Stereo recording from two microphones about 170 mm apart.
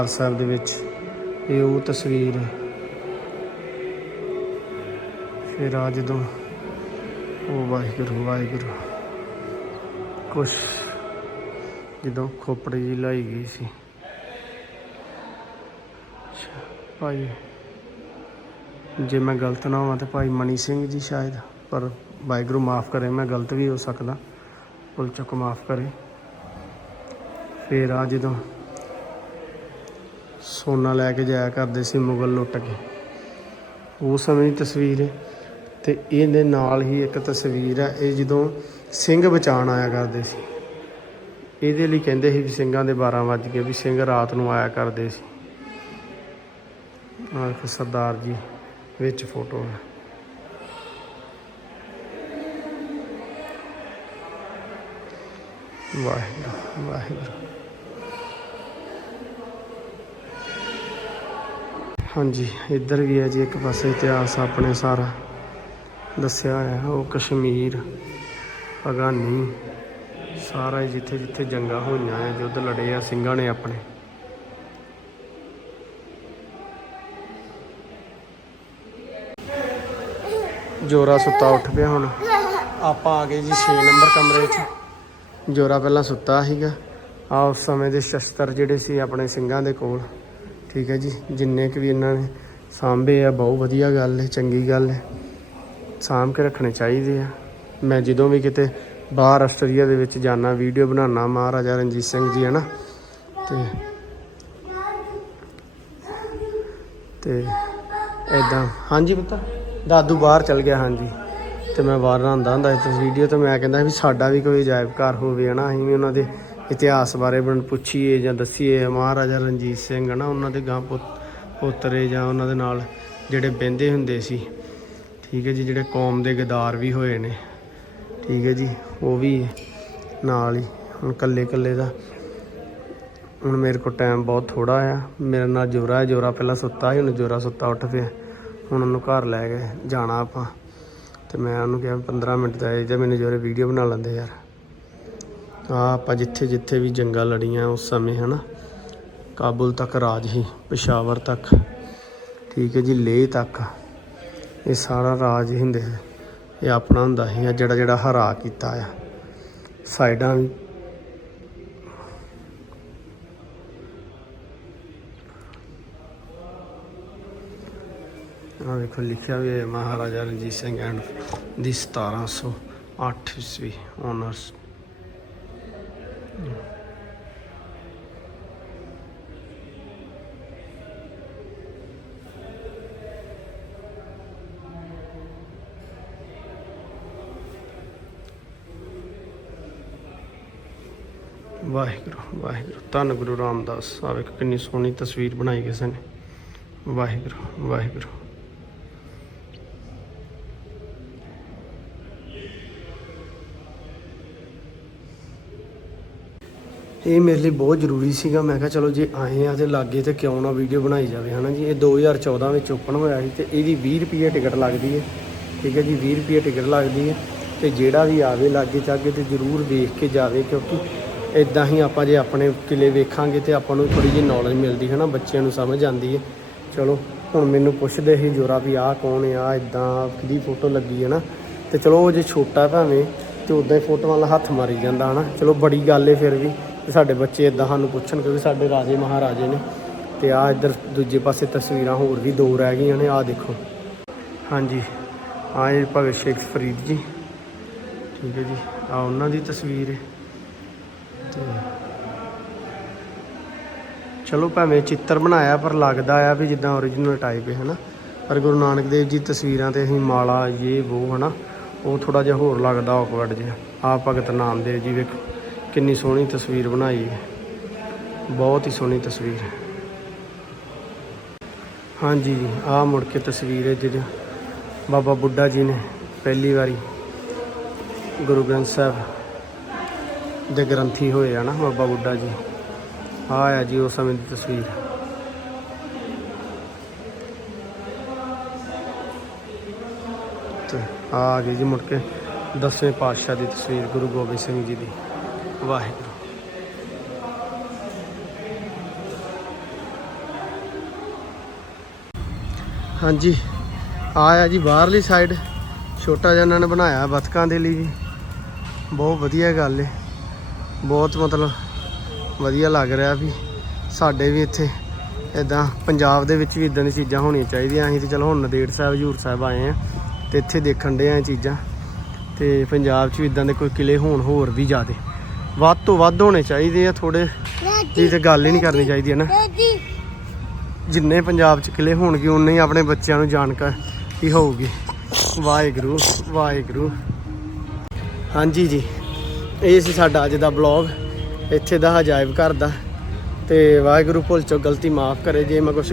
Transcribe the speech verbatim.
ਸਾਹਿਬ ਦੇ ਵਿੱਚ ਇਹ ਉਹ ਤਸਵੀਰ ਹੈ। ਫਿਰ ਆ ਜਦੋਂ ਉਹ ਵਾਹਿਗੁਰੂ ਵਾਹਿਗੁਰੂ ਕੁਛ ਜਦੋਂ ਖੋਪੜੀ ਜਿਹੀ ਲਾਈ ਗਈ ਸੀ ਭਾਈ, ਜੇ ਮੈਂ ਗਲਤ ਨਾ ਹੋਵਾਂ ਤਾਂ ਭਾਈ ਮਨੀ ਸਿੰਘ ਜੀ ਸ਼ਾਇਦ, ਪਰ ਵਾਹਿਗੁਰੂ ਮਾफ़ करे, मैं गलत भी हो सकदा, भुल चुक माफ़ करे। फिर आ जो सोना लैके जाया करते सी मुगल लुट के, उस समय की तस्वीर है। तो ये नाल ही एक तस्वीर है, ये जो सिंह बचाण आया करते सी, ये लिए कहते भी सिंघां दे बारह वज गए, भी सिंह रात नूं आया करते सी। सरदार जी विच फोटो है। वाहिगुरू वाहिगुरू। हाँ जी, इधर भी है जी एक पासे इतिहास अपने सारा दस्या है। वो कश्मीर अफगानी सारा जिथे जिथे जंगा होइयां है, युद्ध लड़े आ सिंघां ने अपने। जोरा सुता उठ पिया। हुण आपां आ गए जी छे नंबर कमरे च। जोरा पहला सुता सीगा। आ उस समय के शस्त्र जिहड़े सी अपने सिंघां दे कोल, ठीक है जी, जिन्ने क भी इन्हां ने सांभे आ, बहुत वधिया गल है, चंगी गल है, सांभ के रखने चाहिए आ। मैं जदों भी किते बाहर आस्ट्रेलिया दे विच जाना, वीडियो बनाना, महाराजा रणजीत सिंह जी है ना, ते ते इदां। हाँ जी पता दादू बाहर चल गया। हाँ जी, तो मैं बाहर आंदा हुंदा इस वीडियो, तो मैं कहंदा भी साडा भी कोई अजायब घर होवे है ना, असीं भी उन्हां दे इतिहास बारे पुछीए जां दसीए। महाराजा रणजीत सिंह है ना, उन्हां दे गां पुत पोतरे जां उन्हां दे नाल जिहड़े बहिंदे हुंदे सी, ठीक है जी, जिहड़े कौम दे गदार भी होए ने, ठीक है जी, वो भी नाल ही। हुण कल्ले कल्ले दा हुण मेरे को टाइम बहुत थोड़ा आ। मेरे नाल जोरा है, जोरा पहला सुत्ता ही, हुण जोरा सुत्ता उठ पिया। हुण उन्हूं घर लै गए जाना आपां, ते मैं उन्हूं कहा पंद्रह मिनट दा आई जा, मैनूं जोरे वीडियो बना लैंदे यार। आपां जिथे जिथे भी जंगा लड़ियां उस समय है ना, काबुल तक राज ही, पेशावर तक, ठीक है जी, लेह तक, ये सारा राज ही हुंदे है, ये अपना हुंदा ही। जिहड़ा जिहड़ा हरा कीता आ साइडां भी आ देखो लिखा भी है महाराजा रणजीत सिंह एंड दी सतारह सौ अठ ईस्वी ऑनर्स। ਵਾਹਿਗੁਰੂ ਵਾਹਿਗੁਰੂ ਧੰਨ ਗੁਰੂ ਰਾਮਦਾਸ। ਆ ਵੇਖ ਕਿੰਨੀ ਸੋਹਣੀ ਤਸਵੀਰ ਬਣਾਈ ਕਿਸੇ ਨੇ। ਵਾਹਿਗੁਰੂ ਵਾਹਿਗੁਰੂ। ਇਹ ਮੇਰੇ ਲਈ ਬਹੁਤ ਜ਼ਰੂਰੀ ਸੀਗਾ। ਮੈਂ ਕਿਹਾ ਚਲੋ ਜੇ ਆਏ ਆ ਤੇ ਲਾਗੇ ਤੇ ਕਿਉਂ ਨਾ ਵੀਡੀਓ ਬਣਾਈ ਜਾਵੇ, ਹੈ ਨਾ ਜੀ। ਇਹ ਦੋ ਹਜ਼ਾਰ ਚੌਦਾਂ ਵਿੱਚ ਓਪਨ ਹੋਇਆ ਸੀ ਤੇ ਇਹਦੀ ਵੀਹ ਰੁਪਈਏ ਟਿਕਟ ਲੱਗਦੀ ਹੈ। ਠੀਕ ਹੈ ਜੀ, ਵੀਹ ਰੁਪਈਏ ਟਿਕਟ ਲੱਗਦੀ ਹੈ। ਤੇ ਜਿਹੜਾ ਵੀ ਆਵੇ ਲਾਗੇ ਚਾਗੇ ਤੇ ਜ਼ਰੂਰ ਦੇਖ ਕੇ ਜਾਵੇ, ਕਿਉਂਕਿ ਇੱਦਾਂ ਹੀ ਆਪਾਂ ਜੇ ਆਪਣੇ ਕਿਲੇ ਵੇਖਾਂਗੇ ਤੇ ਆਪਾਂ ਨੂੰ ਥੋੜ੍ਹੀ ਜਿਹੀ ਨੌਲੇਜ ਮਿਲਦੀ ਹੈ ਨਾ, ਬੱਚਿਆਂ ਨੂੰ ਸਮਝ ਆਉਂਦੀ ਹੈ। ਚਲੋ ਹੁਣ ਮੈਨੂੰ ਪੁੱਛਦੇ ਸੀ ਜੋਰਾ ਵੀ ਆਹ ਕੌਣ ਆ, ਇੱਦਾਂ ਕਿਹਦੀ ਫੋਟੋ ਲੱਗੀ ਹੈ ਨਾ। ਤੇ ਚਲੋ ਜੇ ਛੋਟਾ ਭਾਵੇਂ ਤੇ ਉੱਦਾਂ ਹੀ ਫੋਟੋ ਵੱਲ ਹੱਥ ਮਾਰੀ ਜਾਂਦਾ ਹੈ ਨਾ। ਚਲੋ ਬੜੀ ਗੱਲ ਹੈ ਫਿਰ ਵੀ ਤੇ ਸਾਡੇ ਬੱਚੇ ਇੱਦਾਂ ਸਾਨੂੰ ਪੁੱਛਣ, ਕਿਉਂਕਿ ਸਾਡੇ ਰਾਜੇ ਮਹਾਰਾਜੇ ਨੇ। ਤੇ ਆਹ ਇੱਧਰ ਦੂਜੇ ਪਾਸੇ ਤਸਵੀਰਾਂ ਹੋਰ ਵੀ ਦੋ ਰਹਿ ਗਈਆਂ ਨੇ। ਆਹ ਦੇਖੋ, ਹਾਂਜੀ ਆਹ ਇਹ ਭਗਤ ਸ਼ੇਖ ਫਰੀਦ ਜੀ। ਠੀਕ ਹੈ ਜੀ, ਆਹ ਉਹਨਾਂ ਦੀ ਤਸਵੀਰ ਹੈ। ਚਲੋ ਭਾਵੇਂ ਚਿੱਤਰ ਬਣਾਇਆ ਪਰ ਲੱਗਦਾ ਆ ਵੀ ਜਿੱਦਾਂ ਓਰੀਜਨਲ ਟਾਈਪ ਹੈ ਨਾ। ਪਰ ਗੁਰੂ ਨਾਨਕ ਦੇਵ ਜੀ ਤਸਵੀਰਾਂ ਤੇ ਅਸੀਂ ਮਾਲਾ ਇਹ ਵੋ ਹੈ ਨਾ, ਉਹ ਥੋੜ੍ਹਾ ਜਿਹਾ ਹੋਰ ਲੱਗਦਾ ਔਕਵਰਡ ਜਿਹਾ। ਆਹ ਭਗਤ ਨਾਮਦੇਵ ਜੀ ਵੇਖੋ ਕਿੰਨੀ ਸੋਹਣੀ ਤਸਵੀਰ ਬਣਾਈ ਹੈ, ਬਹੁਤ ਹੀ ਸੋਹਣੀ ਤਸਵੀਰ ਹੈ। ਹਾਂਜੀ ਆਹ ਮੁੜ ਕੇ ਤਸਵੀਰ ਹੈ ਜਿਹੜੀ ਬਾਬਾ ਬੁੱਢਾ ਜੀ ਨੇ ਪਹਿਲੀ ਵਾਰੀ ਗੁਰੂ ਗ੍ਰੰਥ ਸਾਹਿਬ ਦੇ ਗ੍ਰੰਥੀ ਹੋਏ ਆ ਨਾ, ਬਾਬਾ ਬੁੱਢਾ ਜੀ। ਆਹ ਆ ਜੀ ਉਸ ਸਮੇਂ ਦੀ ਤਸਵੀਰ। ਤੇ ਆ ਗਈ ਜੀ ਮੁੜ ਕੇ ਦਸਵੇਂ ਪਾਤਸ਼ਾਹ ਦੀ ਤਸਵੀਰ, ਗੁਰੂ ਗੋਬਿੰਦ ਸਿੰਘ ਜੀ ਦੀ। ਵਾਹਿਗੁਰੂ। ਹਾਂਜੀ ਆ ਜੀ ਬਾਹਰਲੀ ਸਾਈਡ ਛੋਟਾ ਜਿਹਾ ਇਹਨਾਂ ਨੇ ਬਣਾਇਆ ਬੱਤਖਾਂ ਦੇ ਲਈ ਵੀ, ਬਹੁਤ ਵਧੀਆ ਗੱਲ ਹੈ। ਬਹੁਤ ਮਤਲਬ ਵਧੀਆ ਲੱਗ ਰਿਹਾ ਵੀ ਸਾਡੇ ਵੀ ਇੱਥੇ ਇੱਦਾਂ ਪੰਜਾਬ ਦੇ ਵਿੱਚ ਵੀ ਇੱਦਾਂ ਦੀਆਂ ਚੀਜ਼ਾਂ ਹੋਣੀਆਂ ਚਾਹੀਦੀਆਂ। ਅਸੀਂ ਤਾਂ ਚਲੋ ਹੁਣ ਨੰਦੇੜ ਸਾਹਿਬ ਹਜ਼ੂਰ ਸਾਹਿਬ ਆਏ ਹਾਂ ਅਤੇ ਇੱਥੇ ਦੇਖਣ ਡੇ ਆ ਇਹ ਚੀਜ਼ਾਂ। ਅਤੇ ਪੰਜਾਬ 'ਚ ਵੀ ਇੱਦਾਂ ਦੇ ਕੋਈ ਕਿਲ੍ਹੇ ਹੋਣ ਹੋਰ ਵੀ ਜ਼ਿਆਦਾ, ਵੱਧ ਤੋਂ ਵੱਧ ਹੋਣੇ ਚਾਹੀਦੇ ਆ। ਥੋੜ੍ਹੇ ਦੀ ਤਾਂ ਗੱਲ ਹੀ ਨਹੀਂ ਕਰਨੀ ਚਾਹੀਦੀ ਹੈ ਨਾ। ਜਿੰਨੇ ਪੰਜਾਬ 'ਚ ਕਿਲ੍ਹੇ ਹੋਣਗੇ ਉਨੇ ਹੀ ਆਪਣੇ ਬੱਚਿਆਂ ਨੂੰ ਜਾਣਕਾਰੀ ਹੋਊਗੀ। ਵਾਹਿਗੁਰੂ ਵਾਹਿਗੁਰੂ। ਹਾਂਜੀ ਜੀ, ਇਹ ਸੀ ਸਾਡਾ ਅੱਜ ਦਾ ਬਲੌਗ ਇੱਥੇ ਦਾ ਅਜਾਇਬ ਘਰ ਦਾ। ਅਤੇ ਵਾਹਿਗੁਰੂ ਭੁੱਲ ਚੋਂ ਗਲਤੀ ਮਾਫ਼ ਕਰੇ ਜੇ ਮੈਂ ਕੁਛ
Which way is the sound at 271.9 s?
10° left (ahead or behind).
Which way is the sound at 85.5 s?
25° left (ahead or behind).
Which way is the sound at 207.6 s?
Centre (ahead or behind).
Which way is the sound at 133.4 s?
20° left (ahead or behind).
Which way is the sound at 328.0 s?
15° left (ahead or behind).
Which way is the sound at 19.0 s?
10° left (ahead or behind).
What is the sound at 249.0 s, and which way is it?
Speech, 10° left (ahead or behind).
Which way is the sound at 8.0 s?
25° left (ahead or behind).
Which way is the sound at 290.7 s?
15° left (ahead or behind).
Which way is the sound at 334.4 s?
40° left (ahead or behind).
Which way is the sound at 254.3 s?
5° left (ahead or behind).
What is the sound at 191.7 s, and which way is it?
A man's voice, centre (ahead or behind).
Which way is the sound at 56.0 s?
5° left (ahead or behind).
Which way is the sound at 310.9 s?
20° left (ahead or behind).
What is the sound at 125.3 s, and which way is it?
Speech, 10° left (ahead or behind).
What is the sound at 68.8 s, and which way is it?
Speech, 10° left (ahead or behind).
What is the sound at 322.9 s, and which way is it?
Speech, 5° left (ahead or behind).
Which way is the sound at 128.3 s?
20° left (ahead or behind).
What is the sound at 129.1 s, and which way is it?
A man's voice, 5° right (ahead or behind).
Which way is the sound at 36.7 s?
10° left (ahead or behind).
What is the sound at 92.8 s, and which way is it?
Speech, 10° left (ahead or behind).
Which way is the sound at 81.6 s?
15° left (ahead or behind).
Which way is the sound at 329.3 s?
60° left (ahead or behind).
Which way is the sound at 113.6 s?
30° left (ahead or behind).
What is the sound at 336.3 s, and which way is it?
Speech, 10° left (ahead or behind).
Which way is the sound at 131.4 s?
Centre (ahead or behind).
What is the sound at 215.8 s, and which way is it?
Speech, 15° right (ahead or behind).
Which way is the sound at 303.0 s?
35° left (ahead or behind).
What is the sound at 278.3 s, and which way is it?
Speech, 10° left (ahead or behind).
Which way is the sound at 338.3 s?
Centre (ahead or behind).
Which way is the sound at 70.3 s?
15° left (ahead or behind).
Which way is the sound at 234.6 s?
10° right (ahead or behind).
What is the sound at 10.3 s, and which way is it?
A man's voice, 10° left (ahead or behind).